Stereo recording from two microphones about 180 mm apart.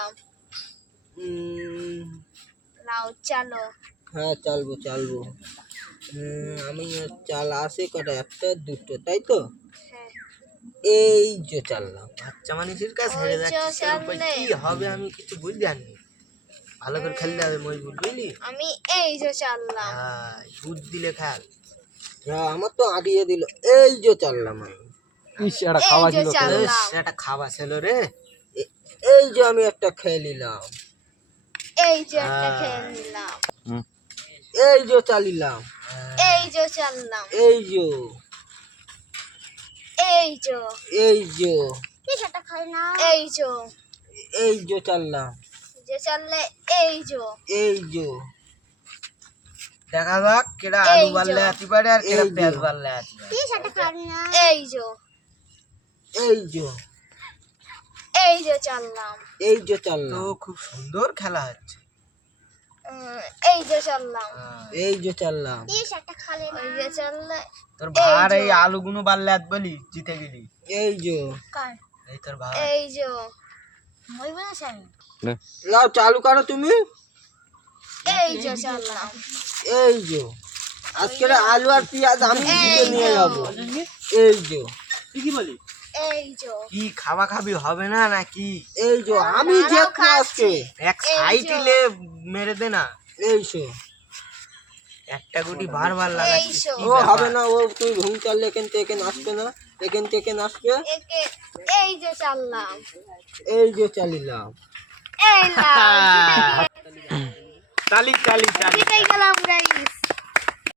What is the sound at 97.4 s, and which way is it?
Speech, 25° right (ahead or behind).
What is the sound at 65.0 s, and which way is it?
Speech, 15° right (ahead or behind).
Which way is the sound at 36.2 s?
5° left (ahead or behind).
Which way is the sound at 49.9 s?
20° left (ahead or behind).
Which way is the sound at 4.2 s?
15° right (ahead or behind).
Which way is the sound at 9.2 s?
Centre (ahead or behind).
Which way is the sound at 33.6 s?
30° left (ahead or behind).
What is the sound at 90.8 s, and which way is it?
A man's voice, 10° left (ahead or behind).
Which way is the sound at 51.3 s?
20° left (ahead or behind).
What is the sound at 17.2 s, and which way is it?
Speech, 20° left (ahead or behind).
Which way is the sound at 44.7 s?
20° right (ahead or behind).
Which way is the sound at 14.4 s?
20° left (ahead or behind).